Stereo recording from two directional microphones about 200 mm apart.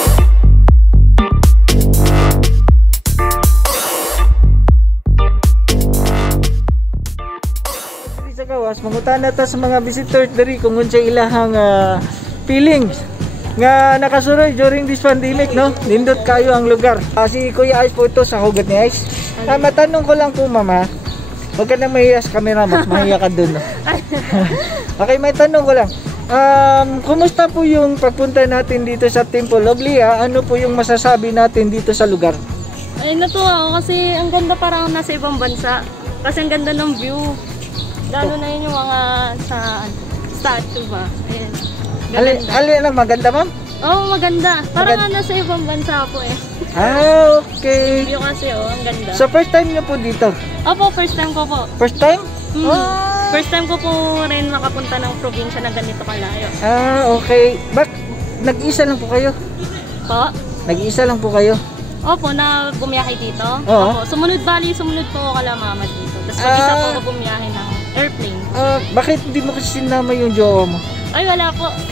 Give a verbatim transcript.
Sa gawas mangutana ta sa mga visitors diri kung unsay ilahang uh, feelings nga nakasuroy during this pandemic, no? Nindot kayo ang lugar. Uh, si Kuya Ice po ito sa Hugot ni Ice. Uh, matanong ko lang po, mama. Huwag ka nang mahiya sa camera, mas mahiya ka dun, no? Okay, may tanong ko lang. Um, kumusta po yung pagpunta natin dito sa Temple of Lea? Ano po yung masasabi natin dito sa lugar? Ay, natuwa ako kasi ang ganda, parang nasa ibang bansa. Kasi ang ganda ng view. Lalo na yun yung mga sa statue ba. Ayan. Alin, alin lang, maganda ma'am? Oo, oh, maganda. Parang Magand nasa ibang bansa po eh. Ah, okay. Yung kasi oh, ang ganda. So first time nyo po dito? Opo, first time ko po. First time? Mm. Oh. First time ko po rin makapunta ng probinsya na ganito kalayo. Ah, okay. Bak, nag-iisa lang po kayo? Po? Nag-iisa lang po kayo? Opo, na bumiyahe dito. Oo. Opo, sumunod bali, sumunod po kala mama dito. Tapos mag-isa ah. po bumiyahe ng airplane. Ah, bakit hindi mo kasi sinama yung jowa mo? Ay, wala po.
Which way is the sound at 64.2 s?
20° right (ahead or behind).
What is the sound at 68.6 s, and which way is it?
Speech, centre (ahead or behind).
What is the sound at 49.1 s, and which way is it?
Speech, centre (ahead or behind).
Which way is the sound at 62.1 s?
15° right (ahead or behind).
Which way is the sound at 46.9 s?
Centre (ahead or behind).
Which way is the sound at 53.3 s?
5° right (ahead or behind).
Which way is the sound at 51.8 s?
Centre (ahead or behind).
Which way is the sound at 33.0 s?
25° right (ahead or behind).